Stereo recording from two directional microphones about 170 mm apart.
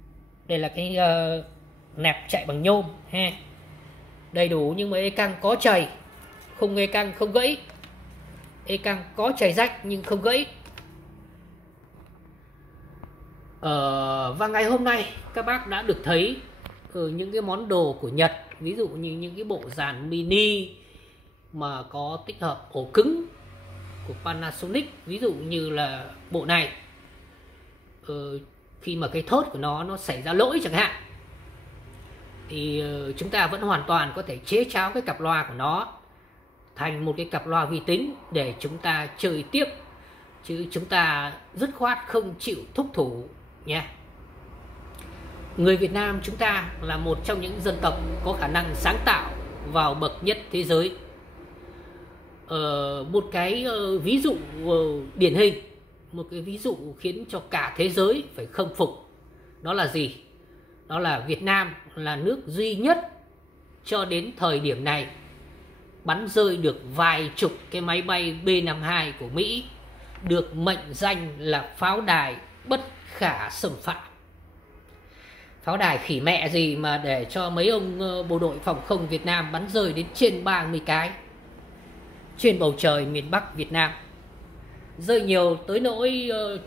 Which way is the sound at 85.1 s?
Centre (ahead or behind).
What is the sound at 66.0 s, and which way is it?
A woman's voice, 5° left (ahead or behind).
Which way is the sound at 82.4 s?
5° left (ahead or behind).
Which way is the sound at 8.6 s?
10° left (ahead or behind).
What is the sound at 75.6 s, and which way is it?
A woman's voice, centre (ahead or behind).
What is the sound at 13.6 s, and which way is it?
Speech, centre (ahead or behind).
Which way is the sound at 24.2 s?
Centre (ahead or behind).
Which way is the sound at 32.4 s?
Centre (ahead or behind).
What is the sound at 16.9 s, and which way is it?
A man's voice, 20° right (ahead or behind).